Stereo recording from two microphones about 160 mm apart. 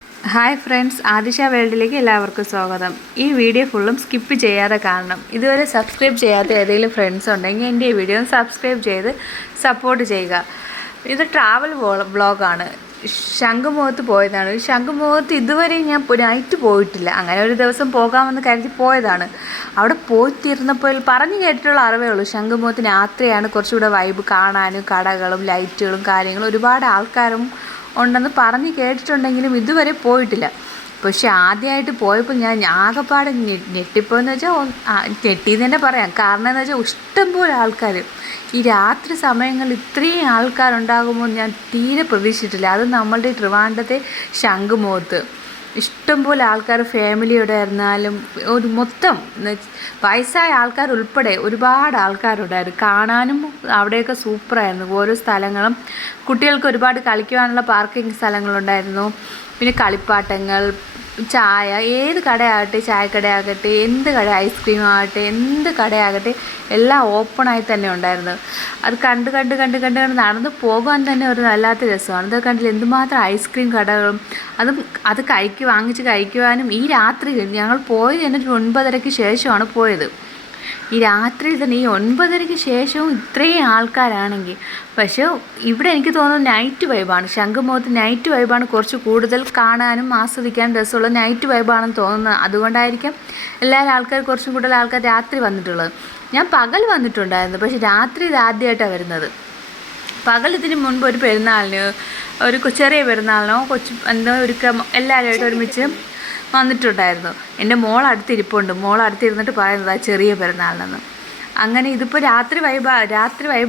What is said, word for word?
Hi friends, Adisha വേൾഡിലേക്ക് എല്ലാവർക്കും സ്വാഗതം. ഈ വീഡിയോ ഫുള്ളും സ്കിപ്പ് ചെയ്യാതെ കാണണം. ഇതുവരെ സബ്സ്ക്രൈബ് ചെയ്യാത്ത ഏതെങ്കിലും ഫ്രണ്ട്സ് ഉണ്ടെങ്കിൽ എൻ്റെ ഈ വീഡിയോ സബ്സ്ക്രൈബ് ചെയ്ത് സപ്പോർട്ട് ചെയ്യുക. ഇത് ട്രാവൽ വ്ളോഗാണ്. ശംഖുമുഖത്ത് പോയതാണ്. ശംഖുമുഖത്ത് ഇതുവരെ ഞാൻ നൈറ്റ് പോയിട്ടില്ല. അങ്ങനെ ഒരു ദിവസം പോകാമെന്ന് കരുതി പോയതാണ്. അവിടെ പോയിട്ടിരുന്നപ്പോൾ പറഞ്ഞു കേട്ടിട്ടുള്ള അറിവേ ഉള്ളൂ. ശംഖുമുഖത്ത് രാത്രിയാണ് കുറച്ചുകൂടെ വൈബ്, കാണാനും കടകളും ലൈറ്റുകളും കാര്യങ്ങളും ഒരുപാട് ആൾക്കാരും ഉണ്ടെന്ന് പറഞ്ഞ് കേട്ടിട്ടുണ്ടെങ്കിലും ഇതുവരെ പോയിട്ടില്ല. പക്ഷെ ആദ്യമായിട്ട് പോയപ്പോൾ ഞാൻ ആകെപ്പാട് ഞെട്ടിപ്പോയെന്ന് വെച്ചാൽ ഞെട്ടിയെന്ന് തന്നെ പറയാം. കാരണം എന്ന് വെച്ചാൽ ഇഷ്ടംപോലെ ആൾക്കാർ. ഈ രാത്രി സമയങ്ങളിൽ ഇത്രയും ആൾക്കാരുണ്ടാകുമ്പോൾ ഞാൻ തീരെ പ്രതീക്ഷിച്ചിട്ടില്ല. അത് നമ്മളുടെ ട്രിവാൻഡ്രത്തെ ശംഖുമുഖത്ത് ഇഷ്ടംപോലെ ആൾക്കാർ, ഫാമിലിയോടെ ആയിരുന്നാലും ഒരു മൊത്തം വയസ്സായ ആൾക്കാർ ഉൾപ്പെടെ ഒരുപാട് ആൾക്കാരുണ്ടായിരുന്നു. കാണാനും അവിടെയൊക്കെ സൂപ്പറായിരുന്നു. ഓരോ സ്ഥലങ്ങളും കുട്ടികൾക്ക് ഒരുപാട് കളിക്കുവാനുള്ള പാർക്കിംഗ് സ്ഥലങ്ങളുണ്ടായിരുന്നു. പിന്നെ കളിപ്പാട്ടങ്ങൾ, ചായ, ഏത് കടയാകട്ടെ, ചായക്കടയാകട്ടെ, എന്ത് കട, ഐസ്ക്രീം ആകട്ടെ, എന്ത് കടയാകട്ടെ എല്ലാം ഓപ്പണായി തന്നെ ഉണ്ടായിരുന്നു. അത് കണ്ട് കണ്ട് കണ്ട് കണ്ട് കണ്ട് നടന്ന് പോകാൻ തന്നെ ഒരു വല്ലാത്ത രസമാണ്. അത് കണ്ടില്ല എന്തുമാത്രം ഐസ്ക്രീം കടകളും. അതും അത് കഴിക്കുക വാങ്ങിച്ച് കഴിക്കുവാനും ഈ രാത്രി ഞങ്ങൾ പോയത് തന്നെ ഒരു ഒൻപതരയ്ക്ക് ശേഷമാണ് പോയത്. ഈ രാത്രിയിൽ തന്നെ ഈ ഒൻപതരയ്ക്ക് ശേഷവും ഇത്രയും ആൾക്കാരാണെങ്കിൽ, പക്ഷേ ഇവിടെ എനിക്ക് തോന്നുന്നു നൈറ്റ് വൈബാണ്. ശംഖുമുഖത്ത് നൈറ്റ് വൈബാണ് കുറച്ച് കൂടുതൽ. കാണാനും ആസ്വദിക്കാനും രസമുള്ള നൈറ്റ് വൈബാണെന്ന് തോന്നുന്നത്. അതുകൊണ്ടായിരിക്കും എല്ലാവരും ആൾക്കാർ കുറച്ചും കൂടുതൽ ആൾക്കാർ രാത്രി വന്നിട്ടുള്ളത്. ഞാൻ പകൽ വന്നിട്ടുണ്ടായിരുന്നു, പക്ഷേ രാത്രി ഇത് ആദ്യമായിട്ടാണ് വരുന്നത്. പകൽ ഇതിന് മുൻപ് ഒരു പെരുന്നാളിന്, ഒരു ചെറിയ പെരുന്നാളിനോ കൊച്ചു എന്തോ ഒരു എല്ലാവരുമായിട്ട് ഒരുമിച്ച് വന്നിട്ടുണ്ടായിരുന്നു. എൻ്റെ മോൾ അടുത്തിരിപ്പുണ്ട്. മോൾ അടുത്തിരുന്നിട്ട് പറയുന്നത് ചെറിയ പെരുന്നാളിനെന്ന്. അങ്ങനെ ഇതിപ്പോൾ രാത്രി വൈബ രാത്രി വൈബ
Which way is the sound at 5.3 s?
10° left (ahead or behind).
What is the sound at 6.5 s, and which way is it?
A woman's voice, 20° left (ahead or behind).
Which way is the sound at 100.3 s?
15° left (ahead or behind).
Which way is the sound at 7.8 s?
5° left (ahead or behind).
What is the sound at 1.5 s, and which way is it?
Speech, centre (ahead or behind).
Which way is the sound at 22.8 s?
25° left (ahead or behind).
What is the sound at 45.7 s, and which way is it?
A woman's voice, 20° left (ahead or behind).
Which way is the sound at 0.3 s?
20° left (ahead or behind).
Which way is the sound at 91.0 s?
20° left (ahead or behind).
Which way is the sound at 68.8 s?
10° left (ahead or behind).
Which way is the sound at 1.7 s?
10° right (ahead or behind).